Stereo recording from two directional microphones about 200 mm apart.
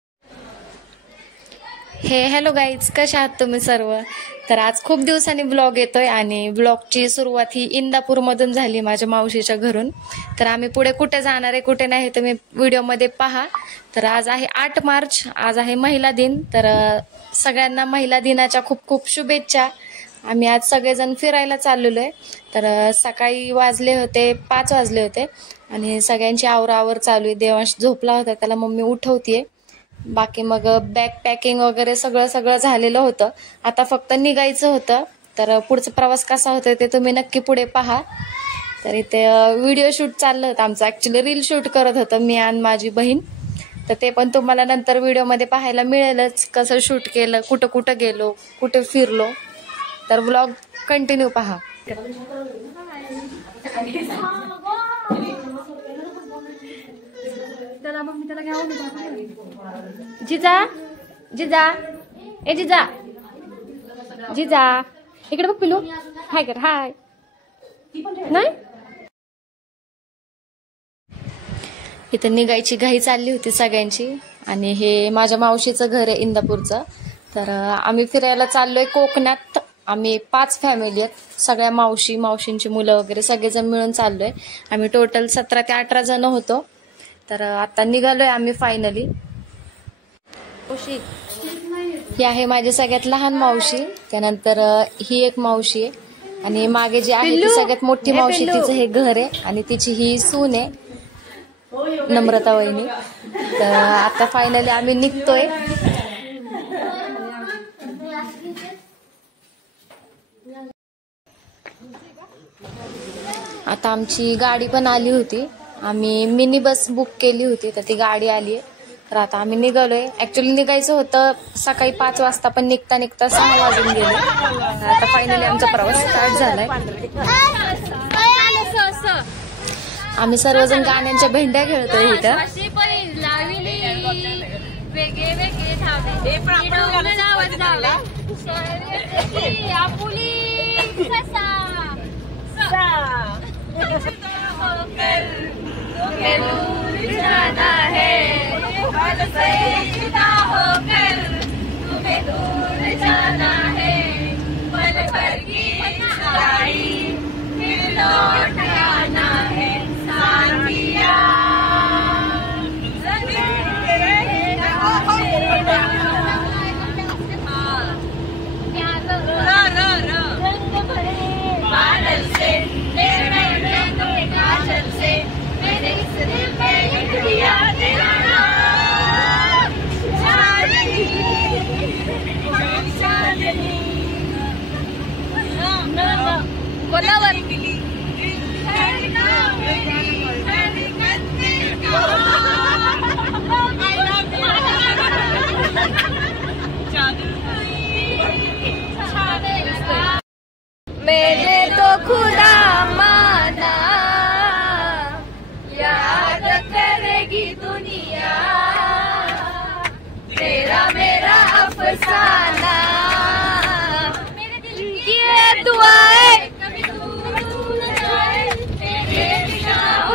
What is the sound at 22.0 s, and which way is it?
A woman's voice, 35° right (ahead or behind).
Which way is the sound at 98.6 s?
25° right (ahead or behind).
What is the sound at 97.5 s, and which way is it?
A woman's voice, 25° right (ahead or behind).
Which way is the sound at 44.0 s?
30° right (ahead or behind).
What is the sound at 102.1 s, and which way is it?
A woman's voice, 20° right (ahead or behind).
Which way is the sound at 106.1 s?
5° left (ahead or behind).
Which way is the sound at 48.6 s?
30° right (ahead or behind).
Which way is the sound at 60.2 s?
5° left (ahead or behind).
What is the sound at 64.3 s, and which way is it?
A woman's voice, 10° right (ahead or behind).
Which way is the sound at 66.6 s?
5° right (ahead or behind).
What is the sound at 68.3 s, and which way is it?
A woman's voice, centre (ahead or behind).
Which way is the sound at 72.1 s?
40° right (ahead or behind).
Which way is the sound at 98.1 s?
Centre (ahead or behind).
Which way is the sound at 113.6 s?
30° right (ahead or behind).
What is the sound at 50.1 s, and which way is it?
Speech, 30° right (ahead or behind).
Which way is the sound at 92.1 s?
30° right (ahead or behind).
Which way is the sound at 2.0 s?
45° right (ahead or behind).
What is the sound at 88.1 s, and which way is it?
A woman's voice, 20° right (ahead or behind).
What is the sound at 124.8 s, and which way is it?
Speech, 15° right (ahead or behind).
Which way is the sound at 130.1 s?
25° right (ahead or behind).